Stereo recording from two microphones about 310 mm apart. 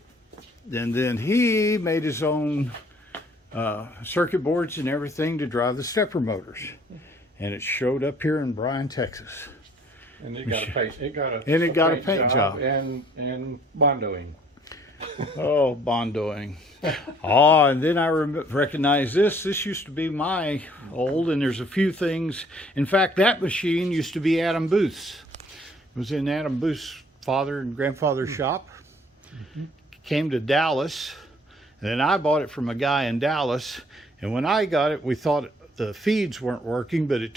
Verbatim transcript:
And then he made his own uh, circuit boards and everything to drive the stepper motors. And it showed up here in Bryan, Texas. And it got a paint, it got a, and it a got paint a paint job, job. And, and bondoing. Oh, bondoing. Oh, and then I recognize this. This used to be my old, and there's a few things. In fact, that machine used to be Adam Booth's. It was in Adam Booth's father and grandfather's shop. Mm-hmm. Came to Dallas, and then I bought it from a guy in Dallas. And when I got it, we thought the feeds weren't working, but it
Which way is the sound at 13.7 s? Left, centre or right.
Right.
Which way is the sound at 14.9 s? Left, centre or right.
Centre.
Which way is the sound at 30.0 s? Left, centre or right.
Centre.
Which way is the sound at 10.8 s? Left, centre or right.
Right.